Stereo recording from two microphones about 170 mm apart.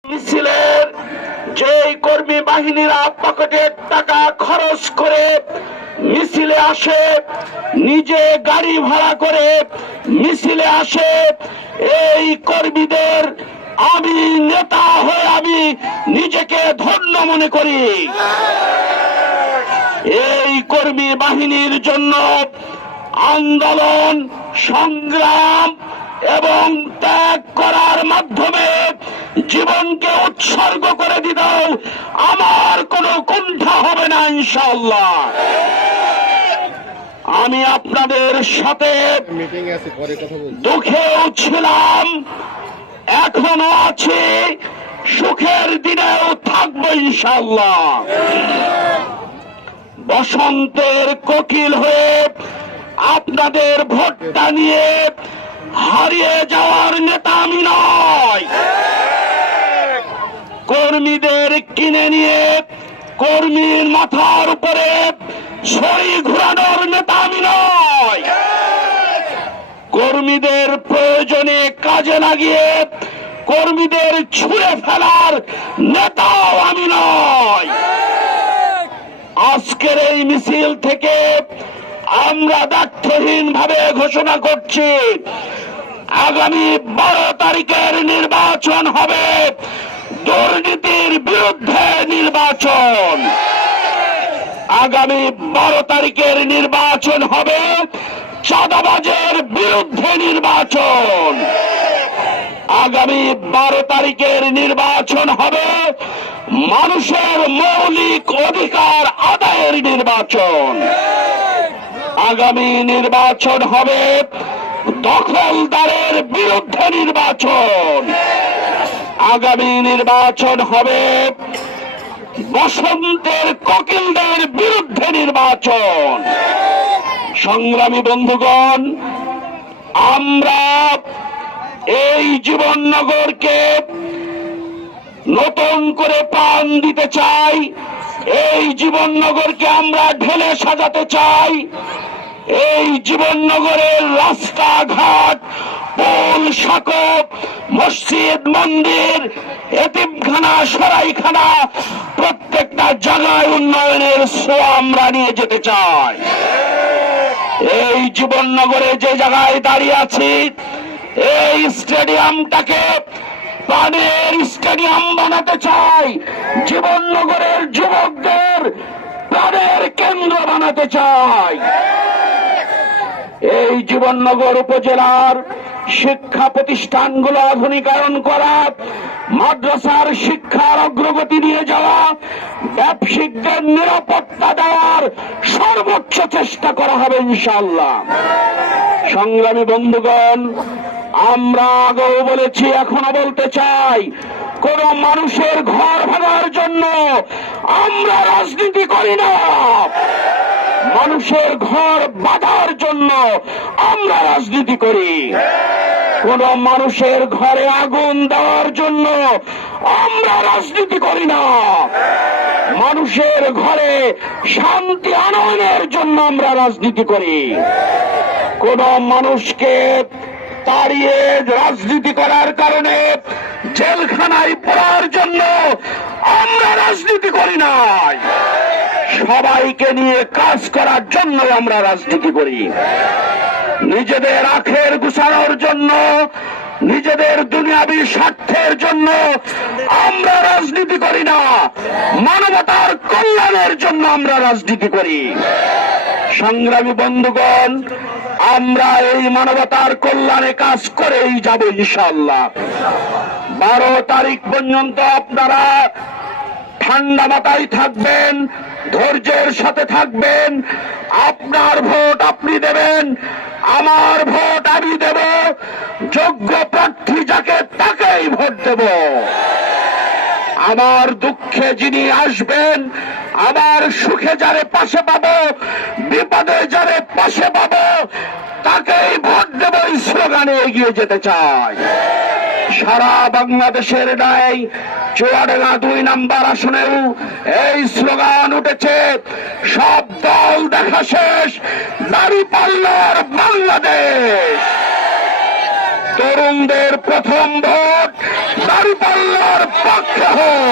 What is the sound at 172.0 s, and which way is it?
Crowd, 50° left (ahead or behind).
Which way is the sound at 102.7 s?
35° left (ahead or behind).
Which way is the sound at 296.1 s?
45° left (ahead or behind).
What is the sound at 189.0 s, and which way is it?
Speech, 35° left (ahead or behind).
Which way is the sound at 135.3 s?
35° left (ahead or behind).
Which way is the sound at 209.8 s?
35° left (ahead or behind).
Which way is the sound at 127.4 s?
40° left (ahead or behind).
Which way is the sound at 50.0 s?
40° left (ahead or behind).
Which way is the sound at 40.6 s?
40° left (ahead or behind).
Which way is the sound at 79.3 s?
40° left (ahead or behind).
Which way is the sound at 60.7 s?
40° left (ahead or behind).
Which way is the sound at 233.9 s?
55° left (ahead or behind).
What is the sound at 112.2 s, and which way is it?
Speech, 35° left (ahead or behind).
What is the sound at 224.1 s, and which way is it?
Speech, 50° left (ahead or behind).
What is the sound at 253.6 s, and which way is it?
Speech, 50° left (ahead or behind).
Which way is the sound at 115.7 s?
35° left (ahead or behind).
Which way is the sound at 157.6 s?
35° left (ahead or behind).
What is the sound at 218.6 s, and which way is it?
A man's voice, 35° left (ahead or behind).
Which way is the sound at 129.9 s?
35° left (ahead or behind).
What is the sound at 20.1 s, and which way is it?
Speech, 40° left (ahead or behind).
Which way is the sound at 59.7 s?
50° left (ahead or behind).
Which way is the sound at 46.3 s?
40° left (ahead or behind).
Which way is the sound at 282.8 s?
50° left (ahead or behind).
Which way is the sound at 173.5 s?
35° left (ahead or behind).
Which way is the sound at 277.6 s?
50° left (ahead or behind).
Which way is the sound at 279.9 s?
45° left (ahead or behind).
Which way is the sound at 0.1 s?
40° left (ahead or behind).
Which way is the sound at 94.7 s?
35° left (ahead or behind).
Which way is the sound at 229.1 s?
50° left (ahead or behind).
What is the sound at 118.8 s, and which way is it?
A man's voice, 35° left (ahead or behind).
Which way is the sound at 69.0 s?
55° left (ahead or behind).